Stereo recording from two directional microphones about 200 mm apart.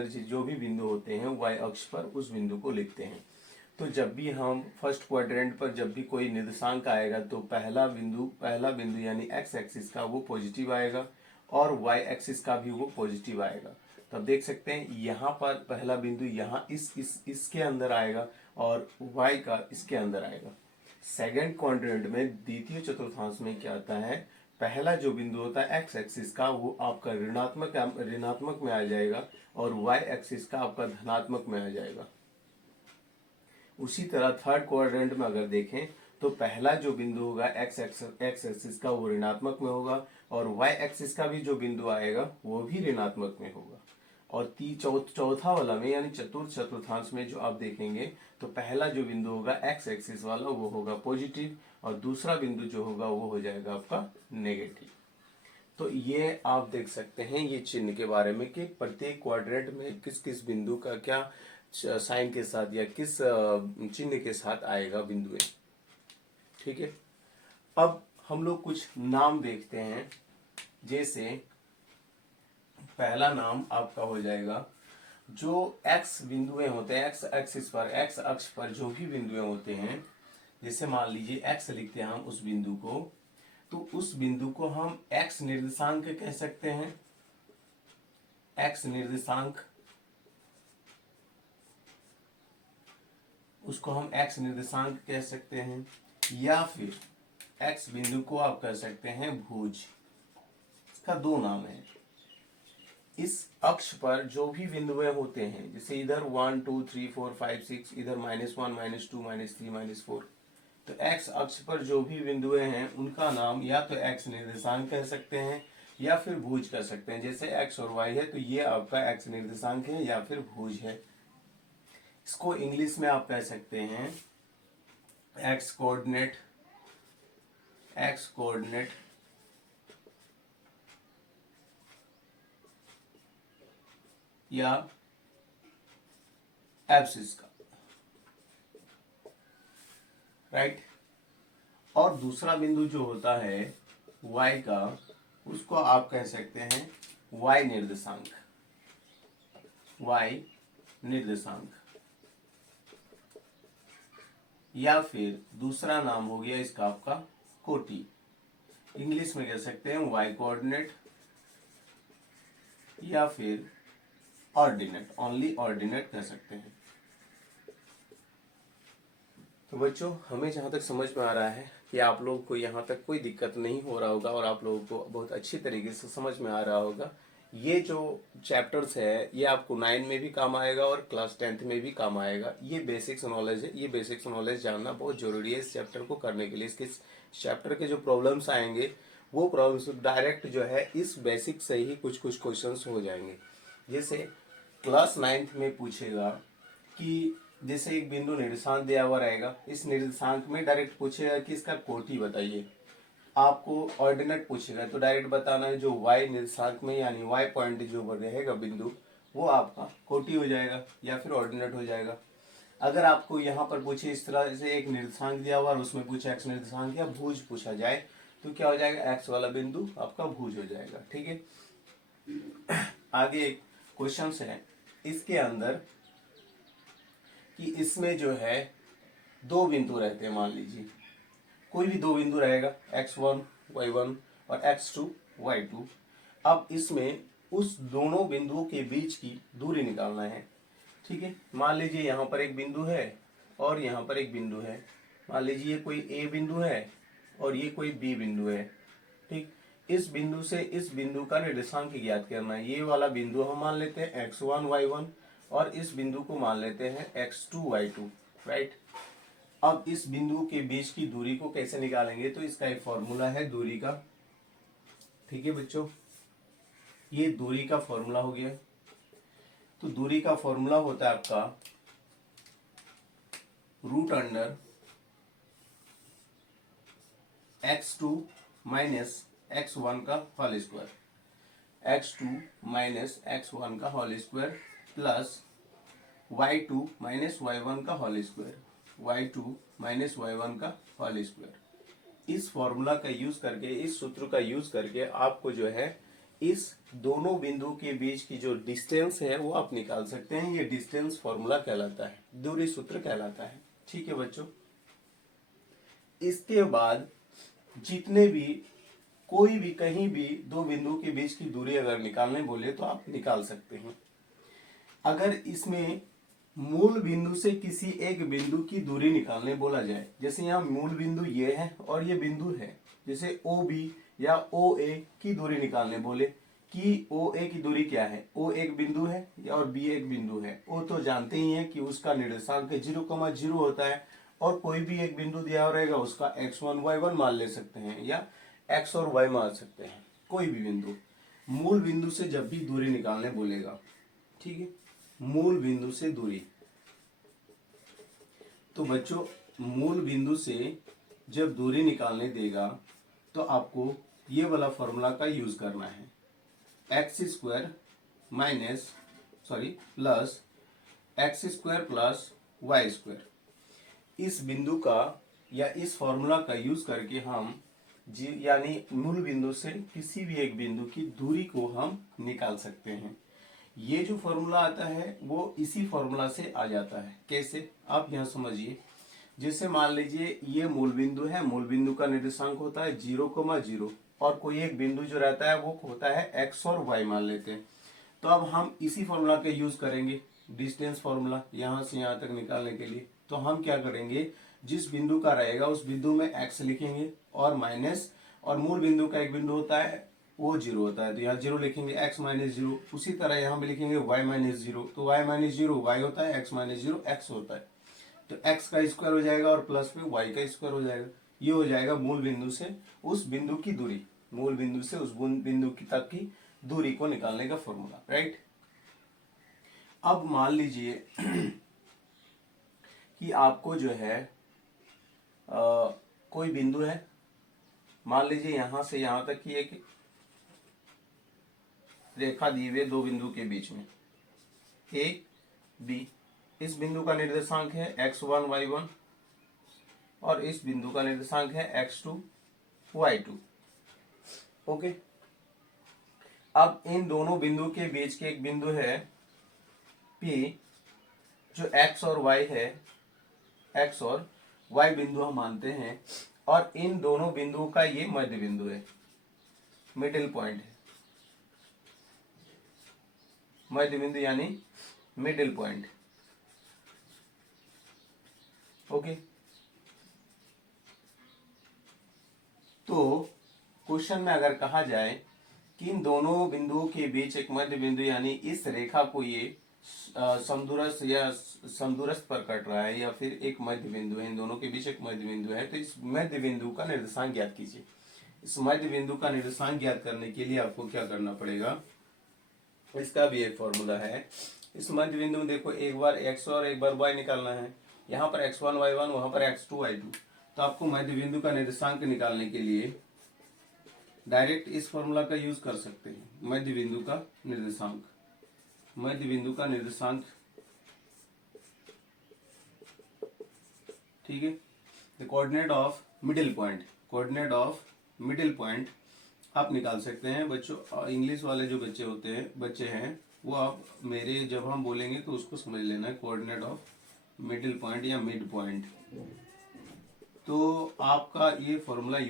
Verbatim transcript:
जो भी बिंदु होते हैं वाई अक्ष पर उस बिंदु को लिखते हैं। तो जब भी हम फर्स्ट क्वाड्रेंट पर जब भी कोई निर्देशांक आएगा तो पहला बिंदु पहला बिंदु यानी एक्स एक्सिस का वो पॉजिटिव आएगा और वाई एक्सिस का भी वो पॉजिटिव आएगा। तो आप देख सकते हैं यहाँ पर पहला बिंदु यहाँ इस इस इसके अंदर आएगा और वाई का इसके अंदर आएगा। सेकेंड क्वाड्रेंट में द्वितीय चतुर्थांश में क्या आता है, पहला जो बिंदु होता है एक्स एक्सिस का वो आपका ऋणात्मक ऋणात्मक में आ जाएगा और वाई एक्सिस का आपका धनात्मक में आ जाएगा। उसी तरह थर्ड क्वाड्रेंट में अगर देखें तो पहला जो बिंदु होगा एक्स एक्स एक्सिस का वो ऋणात्मक में होगा और वाई एक्सिस का भी जो बिंदु आएगा वो भी ऋणात्मक में होगा। और ती चौथा वाला में यानी चतुर्थ चतुर्थांश में जो आप देखेंगे तो पहला जो बिंदु होगा एक्स एक्सिस वाला वो होगा पॉजिटिव और दूसरा बिंदु जो होगा वो हो जाएगा आपका नेगेटिव। तो ये आप देख सकते हैं ये चिन्ह के बारे में कि प्रत्येक क्वाड्रेंट में किस किस बिंदु का क्या साइन के साथ या किस चिन्ह के साथ आएगा बिंदुएं। ठीक है, अब हम लोग कुछ नाम देखते हैं। जैसे पहला नाम आपका हो जाएगा जो एक्स बिंदुएं होते हैं एक्स एक्सिस पर एक्स अक्ष पर जो भी बिंदुएं होते हैं, जैसे मान लीजिए एक्स लिखते हैं हम उस बिंदु को, तो उस बिंदु को हम एक्स निर्देशांक कह सकते हैं। एक्स निर्देशांक उसको हम एक्स निर्देशांक कह सकते हैं या फिर एक्स बिंदु को आप कह सकते हैं भुज। इसका दो नाम है। इस अक्ष पर जो भी बिंदुएं होते हैं जैसे इधर one two three four five six, इधर minus one minus two minus three minus four, तो एक्स अक्ष पर जो भी बिंदुएं हैं उनका नाम या तो एक्स निर्देशांक कह सकते हैं या फिर भुज कह सकते हैं। जैसे एक्स और वाई है तो ये आपका एक्स निर्देशांक है या फिर भुज है। इसको इंग्लिश में आप कह सकते हैं एक्स कोऑर्डिनेट एक्स कोऑर्डिनेट या एब्सिस का, राइट। और दूसरा बिंदु जो होता है y का उसको आप कह सकते हैं y निर्देशांक y निर्देशांक या फिर दूसरा नाम हो गया इसका आपका कोटि। इंग्लिश में कह सकते हैं y कोऑर्डिनेट या फिर ऑर्डिनेट, ओनली ऑर्डिनेट कह सकते हैं। तो बच्चों हमें जहां तक समझ में आ रहा है कि आप लोगों को यहाँ तक कोई दिक्कत नहीं हो रहा होगा और आप लोगों को बहुत अच्छी तरीके से समझ में आ रहा होगा। ये जो चैप्टर्स है ये आपको नाइन में भी काम आएगा और क्लास टेंथ में भी काम आएगा। ये बेसिक्स नॉलेज है, ये बेसिक्स नॉलेज जानना बहुत जरूरी है इस चैप्टर को करने के लिए। इसके चैप्टर के जो प्रॉब्लम्स आएंगे वो प्रॉब्लम्स डायरेक्ट जो है इस बेसिक से ही कुछ कुछ क्वेश्चंस हो जाएंगे। जैसे क्लास नाइन्थ में पूछेगा कि जैसे एक बिंदु निर्देशांक दिया हुआ रहेगा, इस निर्देशांक में डायरेक्ट पूछेगा कि इसका कोटि बताइए। आपको ऑर्डिनेट पूछेगा तो डायरेक्ट बताना है जो y निर्देशांक में यानी y पॉइंट जो रहेगा बिंदु वो आपका कोटि हो जाएगा या फिर ऑर्डिनेट हो जाएगा। अगर आपको यहाँ पर पूछे इस तरह से एक निर्देशांक दिया हुआ और उसमें पूछे x निर्देशांक या भुज पूछा जाए तो क्या हो जाएगा, x वाला बिंदु आपका भुज हो जाएगा। ठीक है, आगे एक क्वेश्चन है इसके अंदर कि इसमें जो है दो बिंदु रहते हैं। मान लीजिए कोई भी दो बिंदु रहेगा एक्स वन वाई वन और एक्स टू वाई टू। अब इसमें उस दोनों बिंदुओं के बीच की दूरी निकालना है। ठीक है, मान लीजिए यहाँ पर एक बिंदु है और यहाँ पर एक बिंदु है। मान लीजिए कोई ए बिंदु है और ये कोई बी बिंदु है। ठीक, इस बिंदु से इस बिंदु का निर्देशांक ज्ञात करना है। ये वाला बिंदु हम मान लेते हैं एक्स वन वाई वन और इस बिंदु को मान लेते हैं x to Y to, right. अब इस बिंदु के बीच की दूरी को कैसे निकालेंगे, तो इसका एक फॉर्मूला है दूरी का। ठीक है बच्चों, ये दूरी का फॉर्मूला हो गया। तो दूरी का फॉर्मूला होता है आपका root under x to minus x one का whole square, x to minus x one का whole square plus Y to minus Y one का whole square, Y to minus Y one का होल स्क्वायर। इस formula का use करके, इस सूत्र का यूज करके आपको जो है इस दोनों बिंदु के बीच की जो डिस्टेंस है वो आप निकाल सकते हैं। ये डिस्टेंस फॉर्मूला कहलाता है, दूरी सूत्र कहलाता है। ठीक है बच्चों, इसके बाद जितने भी कोई भी कहीं भी दो बिंदु के बीच की दूरी अगर निकालने बोले तो आप निकाल सकते हैं। अगर इसमें मूल बिंदु से किसी एक बिंदु की दूरी निकालने बोला जाए, जैसे यहाँ मूल बिंदु ये है और ये बिंदु है, जैसे ओ बी या ओ ए की दूरी निकालने बोले कि ओ ए की दूरी क्या है, ओ एक बिंदु है और बी एक बिंदु है। ओ तो जानते ही हैं कि उसका निर्देशांक जीरो कमा जीरो होता है और कोई भी एक बिंदु दिया रहेगा उसका एक्स वन वाई वन मान ले सकते हैं या एक्स और वाई मान सकते हैं, कोई भी बिंदु। मूल बिंदु से जब भी दूरी निकालने बोलेगा, ठीक है, मूल बिंदु से दूरी, तो बच्चों मूल बिंदु से जब दूरी निकालने देगा तो आपको ये वाला फॉर्मूला का यूज करना है, x square minus sorry plus x square plus Y square. इस बिंदु का या इस फॉर्मूला का यूज करके हम जी यानी मूल बिंदु से किसी भी एक बिंदु की दूरी को हम निकाल सकते हैं। ये जो फॉर्मूला आता है वो इसी फॉर्मूला से आ जाता है। कैसे, आप यहाँ समझिए। जैसे मान लीजिए ये मूल बिंदु है, मूल बिंदु का निर्देशांक होता है जीरो कोमा जीरो और कोई एक बिंदु जो रहता है वो होता है एक्स और वाई मान लेते हैं। तो अब हम इसी फॉर्मूला का यूज करेंगे, डिस्टेंस फॉर्मूला, यहाँ से यहाँ तक निकालने के लिए। तो हम क्या करेंगे, जिस बिंदु का रहेगा उस बिंदु में एक्स लिखेंगे और माइनस, और मूल बिंदु का एक बिंदु होता है वो जीरो होता है तो यहाँ जीरो लिखेंगे, एक्स माइनस जीरो। उसी तरह यहाँ पे लिखेंगे वाई माइनस जीरो, तो वाई माइनस जीरो वाई होता है, एक्स माइनस जीरो एक्स होता है। तो एक्स का स्क्वायर हो जाएगा और प्लस में वाई का स्क्वायर हो जाएगा। ये हो जाएगा मूल बिंदु से उस बिंदु की दूरी, मूल बिंदु से उस बिंदु की तक की दूरी को निकालने का फॉर्मूला, राइट। अब मान लीजिए कि आपको जो है आ, कोई बिंदु है, मान लीजिए यहां से यहां तक की एक रेखा दी हुई दो बिंदु के बीच में, ए बी। इस बिंदु का निर्देशांक है एक्स वन वाई वन और इस बिंदु का निर्देशांक है x to Y to. Okay, अब इन दोनों बिंदु के बीच के एक बिंदु है P, जो x और y है, x और y बिंदु हम मानते हैं, और इन दोनों बिंदुओं का ये मध्य बिंदु है, मिडिल पॉइंट है, मध्य बिंदु यानी मिडिल पॉइंट। ओके, तो क्वेश्चन में अगर कहा जाए कि इन दोनों बिंदुओं के बीच एक मध्य बिंदु यानी इस रेखा को ये समदूरस्थ या समदूरस्थ पर कट रहा है या फिर एक मध्य बिंदु है, इन दोनों के बीच एक मध्य बिंदु है, तो इस मध्य बिंदु का निर्देशांक ज्ञात कीजिए। इस मध्य बिंदु का निर्देशांक ज्ञात करने के लिए आपको क्या करना पड़ेगा, इसका भी एक फॉर्मूला है। इस मध्य बिंदु में देखो एक बार x और एक बार y निकालना है, यहाँ पर एक्स वन वाई वन, वहां पर एक्स टू वाई टू। तो आपको मध्य बिंदु का निर्देशांक निकालने के लिए डायरेक्ट इस फॉर्मूला का यूज कर सकते हैं। मध्य बिंदु का निर्देशांक, मध्य बिंदु का निर्देशांक, ठीक है, the coordinate of middle point, coordinate of middle point आप निकाल सकते हैं। बच्चों इंग्लिश वाले जो बच्चे होते हैं बच्चे हैं वो आप मेरे जब हम बोलेंगे तो उसको समझ लेना है, कोऑर्डिनेट ऑफ मिडिल पॉइंट या मिड पॉइंट। तो आपका ये फॉर्मूला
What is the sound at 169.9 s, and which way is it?
Speech, 15° left (ahead or behind).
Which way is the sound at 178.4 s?
25° left (ahead or behind).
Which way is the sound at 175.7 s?
20° left (ahead or behind).